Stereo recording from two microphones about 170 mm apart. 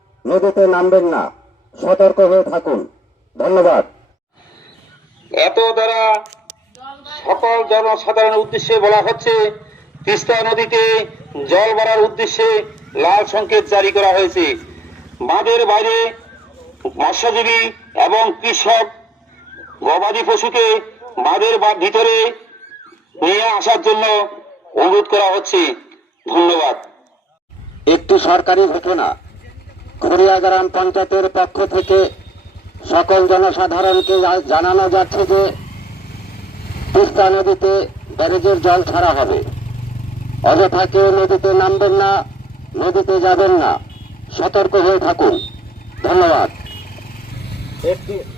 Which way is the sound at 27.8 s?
35° left (ahead or behind).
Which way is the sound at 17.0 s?
15° left (ahead or behind).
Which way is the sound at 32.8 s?
35° left (ahead or behind).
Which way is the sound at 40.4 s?
30° left (ahead or behind).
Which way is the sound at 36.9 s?
30° left (ahead or behind).